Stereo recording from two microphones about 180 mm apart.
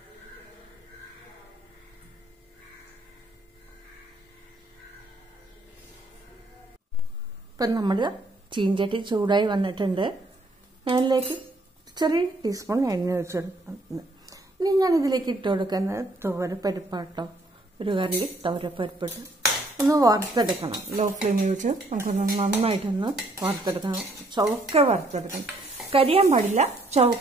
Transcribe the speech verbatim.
ഇപ്പം നമ്മുടെ ചീഞ്ചട്ടി ചൂടായി വന്നിട്ടുണ്ട്. ഞാനിതിലേക്ക് ചെറിയ ടീസ്പൂൺ എണ്ണ ഒഴിച്ച് കൊടുക്കുന്നു. ഇനി ഞാനിതിലേക്ക് ഇട്ട് കൊടുക്കുന്നത് തുവരപ്പരിപ്പാട്ടോ. ഒരു കറിയിൽ തുവരപ്പരിപ്പിട്ട് ഒന്ന് വറുത്തെടുക്കണം. ലോ ഫ്ലെയിമിൽ വെച്ച് നമുക്കൊന്ന് നന്നായിട്ടൊന്ന് വറുത്തെടുക്കണം. ചുവക്ക വറുത്തെടുക്കണം. കരിയാൻ പാടില്ല, ചുവക്ക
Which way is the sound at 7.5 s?
20° right (ahead or behind).